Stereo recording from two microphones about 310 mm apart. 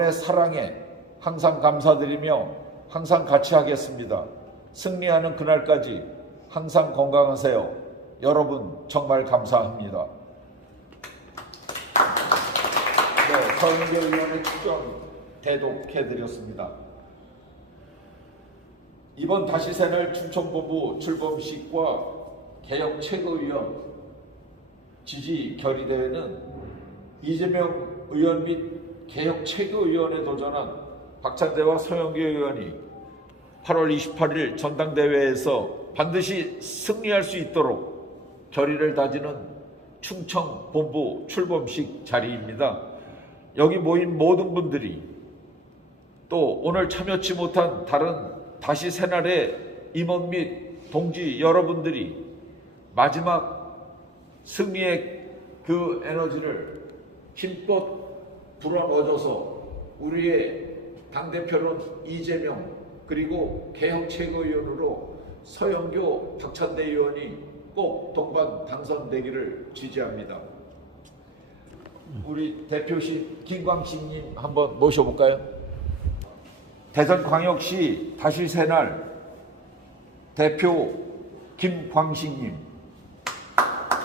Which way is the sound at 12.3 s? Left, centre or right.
Centre.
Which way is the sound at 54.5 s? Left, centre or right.
Centre.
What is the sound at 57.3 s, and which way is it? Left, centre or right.
A man's voice, right.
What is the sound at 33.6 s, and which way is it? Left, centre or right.
A man's voice, centre.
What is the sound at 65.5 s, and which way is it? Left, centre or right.
A man's voice, right.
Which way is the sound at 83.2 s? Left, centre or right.
Centre.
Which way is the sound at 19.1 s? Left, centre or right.
Centre.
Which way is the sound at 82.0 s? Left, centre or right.
Centre.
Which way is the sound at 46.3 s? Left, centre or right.
Centre.